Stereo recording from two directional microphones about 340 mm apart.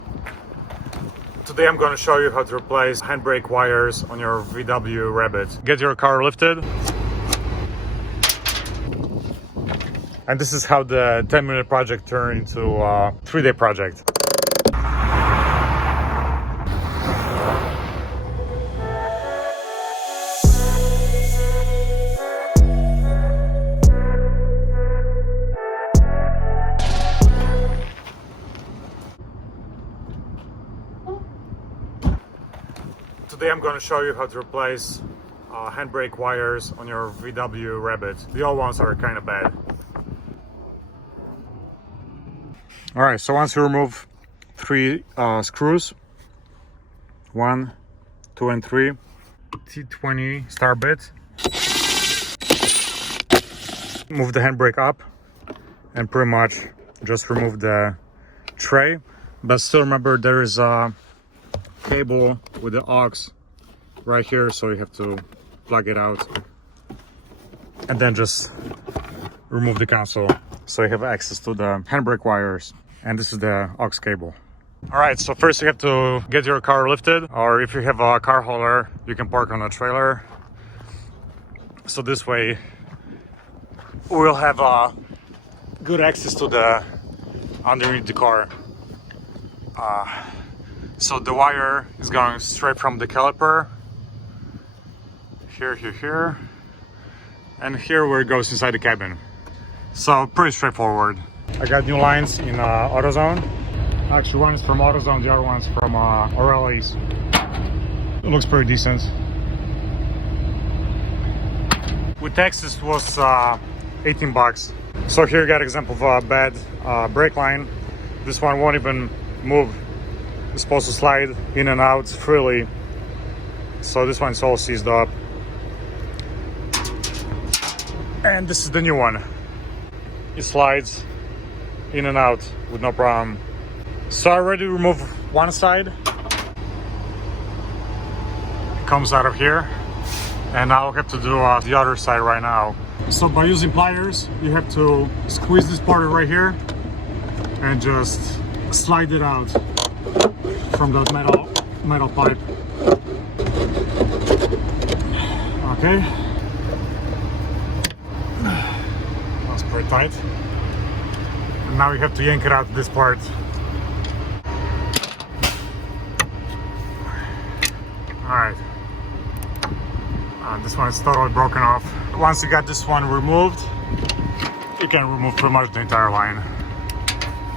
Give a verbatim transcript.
Today I'm going to show you how to replace handbrake wires on your V W Rabbit. Get your car lifted. And this is how the ten minute project turned into a three day project. Today I'm going to show you how to replace uh, handbrake wires on your V W Rabbit. The old ones are kind of bad. Alright, so once you remove three uh, screws, one, two and three, T twenty star bit, move the handbrake up and pretty much just remove the tray. But still remember there is a cable with the aux right here, so you have to plug it out and then just remove the console so you have access to the handbrake wires. And this is the aux cable. All right, so first you have to get your car lifted, or if you have a car hauler you can park on a trailer, so this way we'll have a good access to the underneath the car. uh, So the wire is going straight from the caliper, here, here, here, and here where it goes inside the cabin. So pretty straightforward. I got new lines in uh, AutoZone. Actually, one is from AutoZone, the other one's from uh, O'Reilly's. It looks pretty decent. With Texas it was uh, eighteen bucks. So here you got an example of a bad uh, brake line. This one won't even move. It's supposed to slide in and out freely, so this one's all seized up. And this is the new one. It slides in and out with no problem. So I already removed one side. It comes out of here, and I'll have to do uh, the other side right now. So by using pliers, you have to squeeze this part right here and just slide it out from that metal metal pipe. Okay, that's pretty tight. And now you have to yank it out this part. All right, uh, this one is totally broken off. Once you got this one removed, you can remove pretty much the entire line.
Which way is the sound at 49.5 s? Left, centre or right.
Centre.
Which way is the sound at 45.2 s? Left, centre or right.
Centre.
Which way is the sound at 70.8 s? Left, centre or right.
Centre.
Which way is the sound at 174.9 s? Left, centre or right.
Centre.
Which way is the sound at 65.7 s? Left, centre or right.
Centre.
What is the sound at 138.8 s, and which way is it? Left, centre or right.
Speech, centre.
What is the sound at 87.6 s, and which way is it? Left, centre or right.
Speech, left.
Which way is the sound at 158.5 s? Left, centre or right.
Centre.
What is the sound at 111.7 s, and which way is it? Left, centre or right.
Vehicle, centre.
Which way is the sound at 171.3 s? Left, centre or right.
Centre.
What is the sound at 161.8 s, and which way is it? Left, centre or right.
Speech, centre.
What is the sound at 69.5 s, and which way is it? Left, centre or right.
Speech, centre.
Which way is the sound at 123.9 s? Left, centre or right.
Centre.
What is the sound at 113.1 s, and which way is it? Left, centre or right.
Speech, centre.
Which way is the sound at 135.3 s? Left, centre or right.
Centre.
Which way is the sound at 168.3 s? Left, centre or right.
Centre.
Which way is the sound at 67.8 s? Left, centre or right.
Centre.